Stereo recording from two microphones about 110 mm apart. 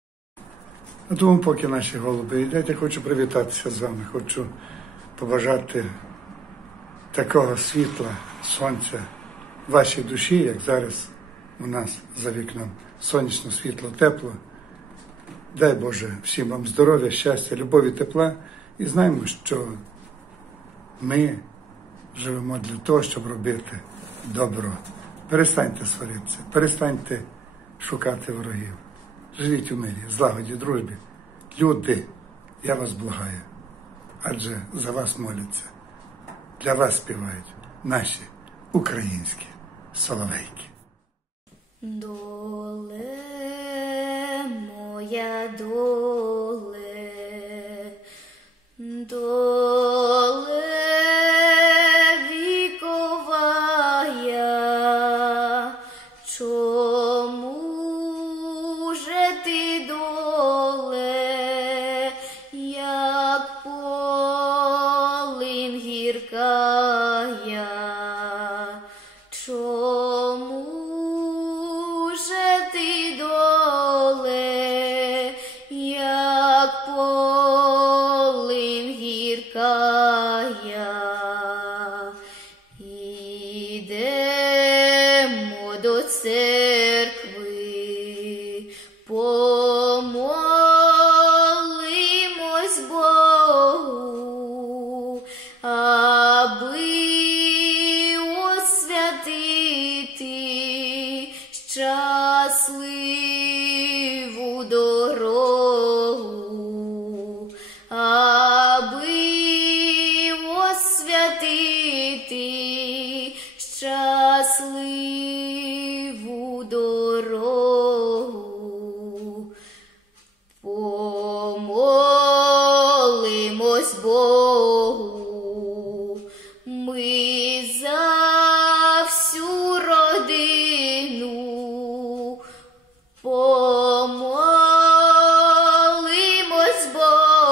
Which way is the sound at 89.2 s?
Centre (ahead or behind).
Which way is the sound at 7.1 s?
10° right (ahead or behind).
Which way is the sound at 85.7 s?
5° left (ahead or behind).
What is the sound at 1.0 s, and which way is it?
A man's voice, 10° right (ahead or behind).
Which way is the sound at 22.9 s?
5° right (ahead or behind).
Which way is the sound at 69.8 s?
Centre (ahead or behind).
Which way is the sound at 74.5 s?
Centre (ahead or behind).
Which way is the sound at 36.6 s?
15° right (ahead or behind).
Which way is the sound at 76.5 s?
Centre (ahead or behind).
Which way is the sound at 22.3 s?
5° right (ahead or behind).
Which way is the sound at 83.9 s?
5° left (ahead or behind).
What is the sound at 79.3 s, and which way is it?
Music, 5° left (ahead or behind).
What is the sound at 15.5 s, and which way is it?
A man's voice, 5° right (ahead or behind).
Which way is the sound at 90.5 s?
10° left (ahead or behind).